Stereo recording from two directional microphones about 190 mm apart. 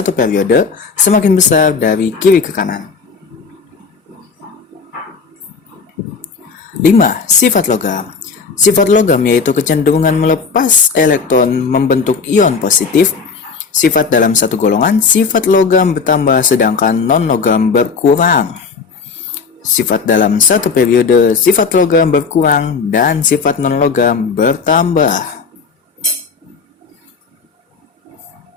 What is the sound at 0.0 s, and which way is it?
Speech, 45° left (ahead or behind).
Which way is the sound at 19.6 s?
45° left (ahead or behind).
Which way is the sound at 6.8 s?
45° left (ahead or behind).